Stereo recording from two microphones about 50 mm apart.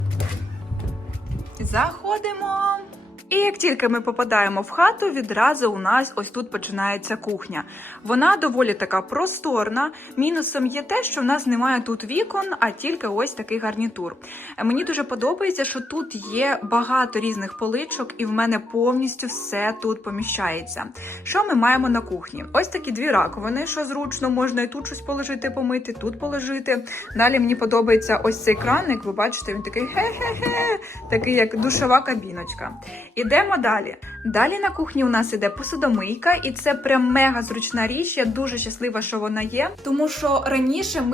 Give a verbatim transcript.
Заходимо! І як тільки ми попадаємо в хату, відразу у нас ось тут починається кухня. Вона доволі така просторна. Мінусом є те, що в нас немає тут вікон, а тільки ось такий гарнітур. Мені дуже подобається, що тут є багато різних поличок, і в мене повністю все тут поміщається. Що ми маємо на кухні? Ось такі дві раковини, що зручно, можна і тут щось положити, помити, тут положити. Далі мені подобається ось цей краник, ви бачите, він такий хе-хе-хе, такий як душова кабіночка. Ідемо далі. Далі на кухні у нас іде посудомийка, і це прям мега зручна річ, я дуже щаслива, що вона є, тому що раніше ми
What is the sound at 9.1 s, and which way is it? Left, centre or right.
A woman's voice, left.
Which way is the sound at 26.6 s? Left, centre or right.
Left.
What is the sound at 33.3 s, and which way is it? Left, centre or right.
Speech, left.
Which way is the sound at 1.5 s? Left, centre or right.
Centre.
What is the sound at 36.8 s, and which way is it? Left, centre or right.
A woman's voice, left.